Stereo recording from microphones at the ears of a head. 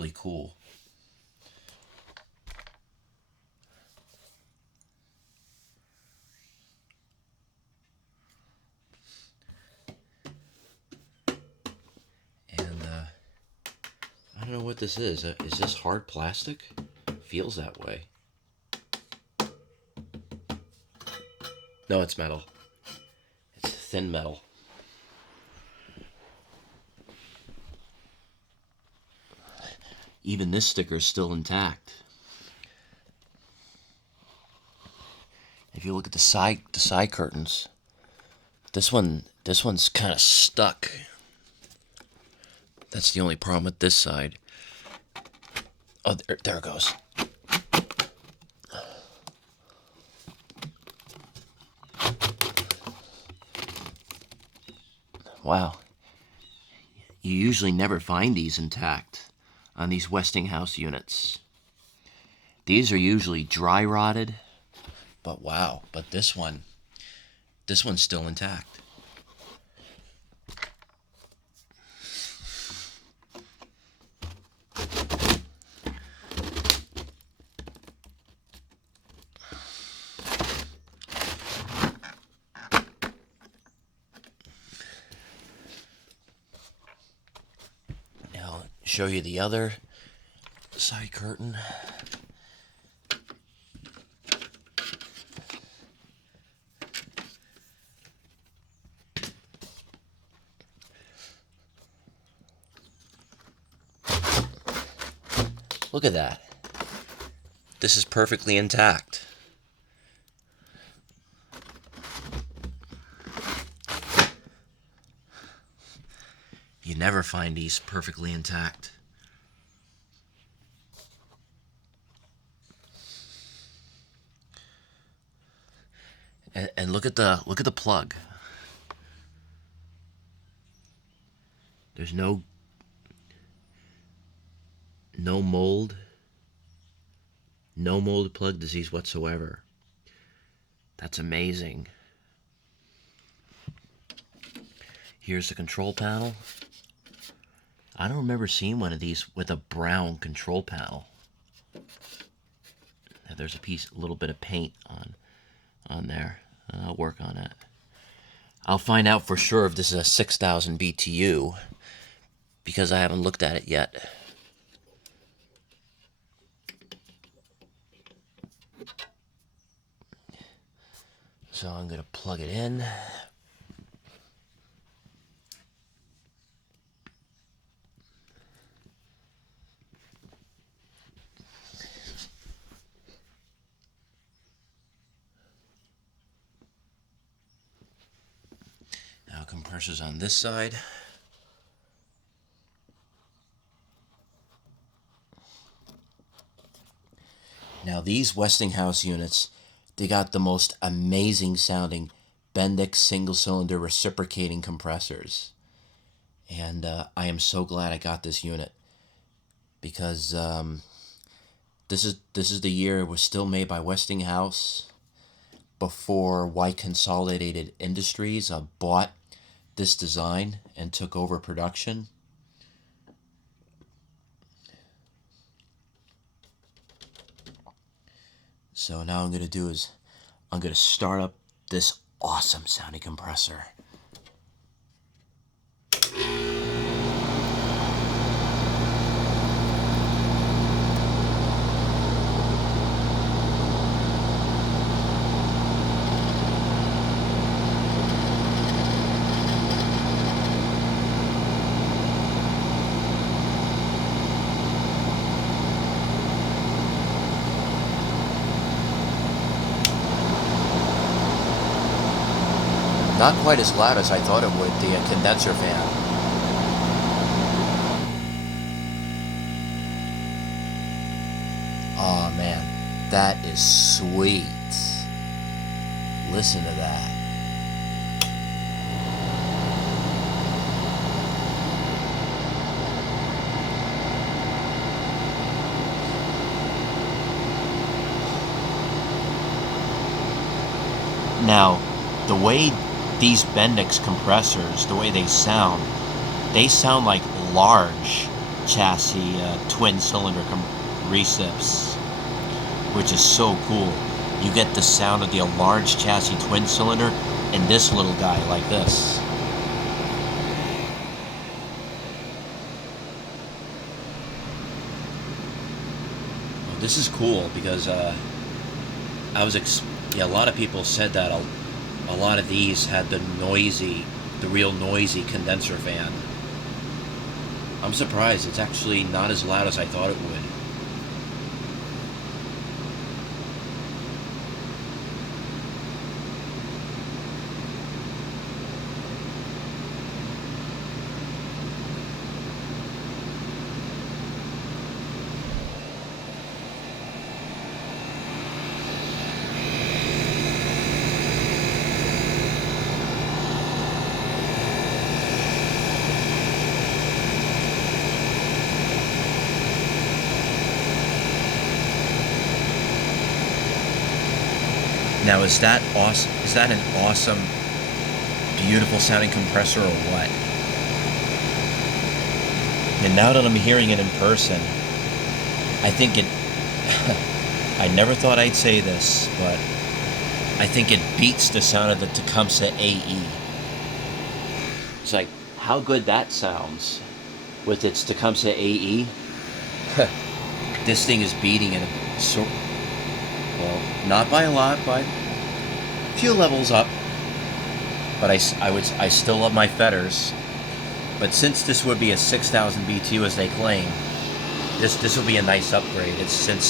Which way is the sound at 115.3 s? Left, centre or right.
Right.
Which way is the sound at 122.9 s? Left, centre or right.
Right.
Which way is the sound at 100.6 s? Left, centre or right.
Right.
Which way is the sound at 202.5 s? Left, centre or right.
Left.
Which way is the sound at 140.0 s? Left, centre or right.
Right.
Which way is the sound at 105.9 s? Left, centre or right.
Right.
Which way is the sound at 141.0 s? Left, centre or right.
Right.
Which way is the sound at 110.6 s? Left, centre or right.
Right.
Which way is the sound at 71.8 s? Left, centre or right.
Right.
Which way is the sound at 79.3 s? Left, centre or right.
Right.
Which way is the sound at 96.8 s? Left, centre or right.
Right.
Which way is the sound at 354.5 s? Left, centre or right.
Left.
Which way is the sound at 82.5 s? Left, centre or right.
Centre.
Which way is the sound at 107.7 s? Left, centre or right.
Right.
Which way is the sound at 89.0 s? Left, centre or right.
Centre.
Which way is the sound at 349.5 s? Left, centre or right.
Right.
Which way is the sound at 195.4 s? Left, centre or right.
Left.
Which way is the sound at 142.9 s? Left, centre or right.
Right.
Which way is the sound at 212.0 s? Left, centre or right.
Left.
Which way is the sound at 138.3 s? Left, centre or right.
Right.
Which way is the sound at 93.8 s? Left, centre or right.
Right.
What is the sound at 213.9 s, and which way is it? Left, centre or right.
Speech, left.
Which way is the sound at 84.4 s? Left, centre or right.
Right.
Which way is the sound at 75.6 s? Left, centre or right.
Right.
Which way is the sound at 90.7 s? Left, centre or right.
Right.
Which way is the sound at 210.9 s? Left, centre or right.
Left.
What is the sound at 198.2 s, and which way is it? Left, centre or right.
Speech, left.